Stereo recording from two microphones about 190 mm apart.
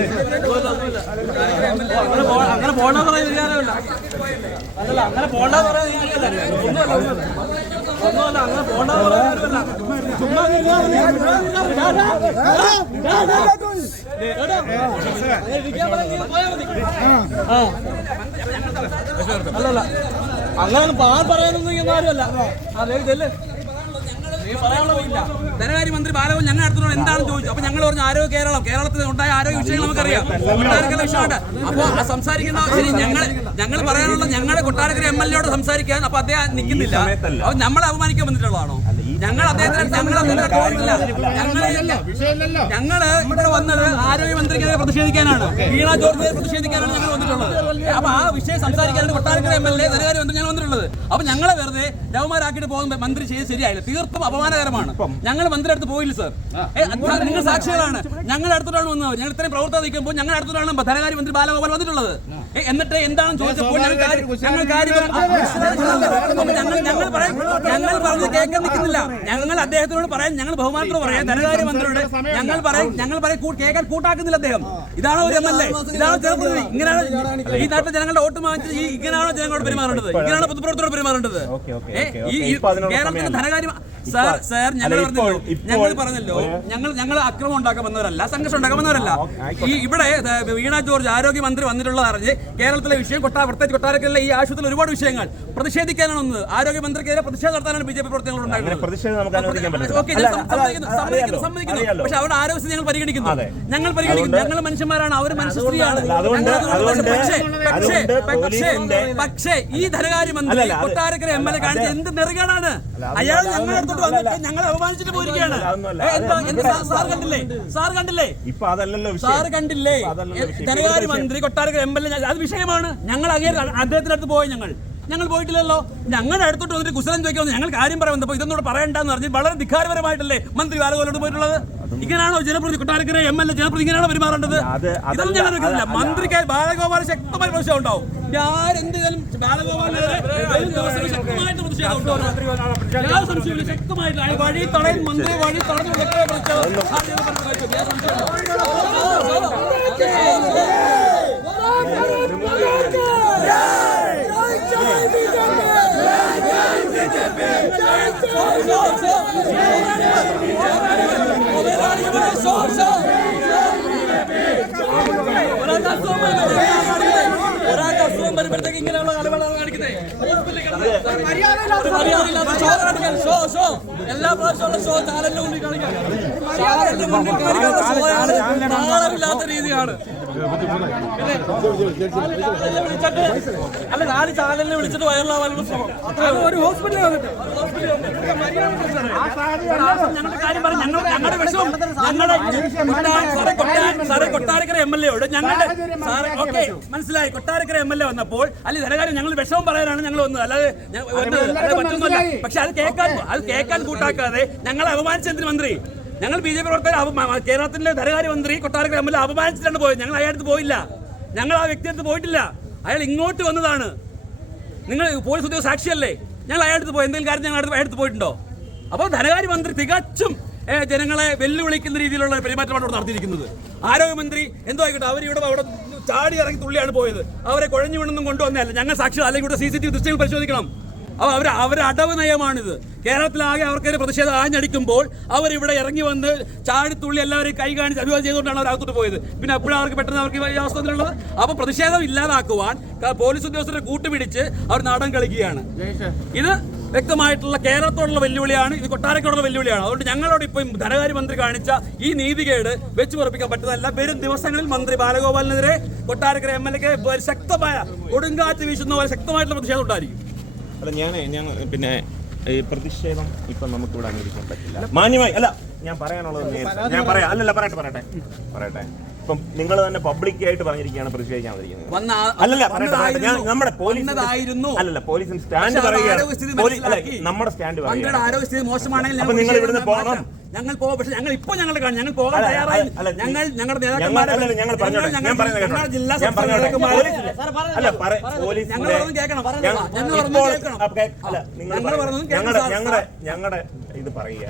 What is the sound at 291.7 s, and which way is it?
Speech, 15° right (ahead or behind).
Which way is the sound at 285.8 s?
15° right (ahead or behind).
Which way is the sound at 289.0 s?
15° right (ahead or behind).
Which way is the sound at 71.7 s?
50° left (ahead or behind).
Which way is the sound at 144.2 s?
40° right (ahead or behind).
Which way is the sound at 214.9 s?
5° right (ahead or behind).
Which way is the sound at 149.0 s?
10° right (ahead or behind).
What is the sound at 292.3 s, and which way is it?
A man's voice, 15° left (ahead or behind).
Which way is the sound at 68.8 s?
Centre (ahead or behind).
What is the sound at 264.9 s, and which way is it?
Speech, 30° left (ahead or behind).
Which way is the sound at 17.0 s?
55° left (ahead or behind).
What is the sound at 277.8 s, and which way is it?
A man's voice, 20° right (ahead or behind).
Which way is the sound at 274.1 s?
15° right (ahead or behind).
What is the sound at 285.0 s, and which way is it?
Speech, 15° right (ahead or behind).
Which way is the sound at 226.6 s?
10° right (ahead or behind).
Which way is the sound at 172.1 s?
30° right (ahead or behind).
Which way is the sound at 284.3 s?
20° left (ahead or behind).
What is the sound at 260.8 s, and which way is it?
Speech, 20° left (ahead or behind).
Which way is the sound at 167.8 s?
Centre (ahead or behind).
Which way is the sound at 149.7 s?
60° right (ahead or behind).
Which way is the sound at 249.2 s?
5° right (ahead or behind).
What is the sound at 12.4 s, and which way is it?
Speech, 45° right (ahead or behind).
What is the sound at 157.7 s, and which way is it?
Speech, 60° right (ahead or behind).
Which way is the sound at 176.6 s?
10° right (ahead or behind).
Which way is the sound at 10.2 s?
25° right (ahead or behind).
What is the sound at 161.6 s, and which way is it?
Chatter, centre (ahead or behind).